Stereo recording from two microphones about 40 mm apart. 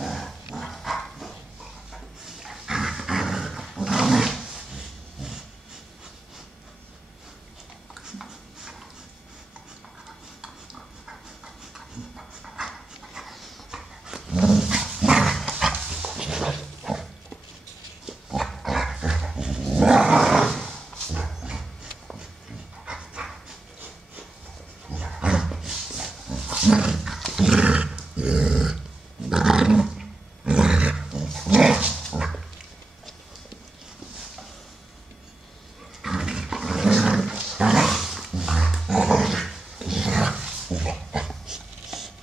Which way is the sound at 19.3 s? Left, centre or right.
Centre.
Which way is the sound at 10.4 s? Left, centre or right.
Centre.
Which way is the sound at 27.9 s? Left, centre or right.
Right.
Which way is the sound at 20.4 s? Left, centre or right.
Centre.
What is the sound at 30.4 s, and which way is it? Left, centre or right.
Roar, right.